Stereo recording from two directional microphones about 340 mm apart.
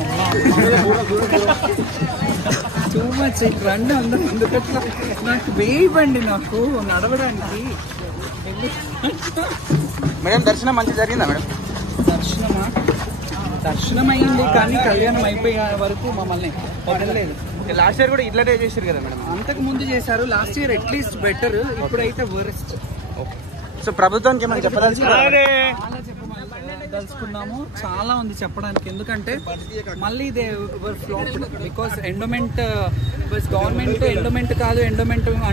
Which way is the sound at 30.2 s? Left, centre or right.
Centre.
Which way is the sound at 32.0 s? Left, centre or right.
Centre.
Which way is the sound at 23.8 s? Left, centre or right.
Centre.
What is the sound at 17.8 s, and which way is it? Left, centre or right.
Speech, right.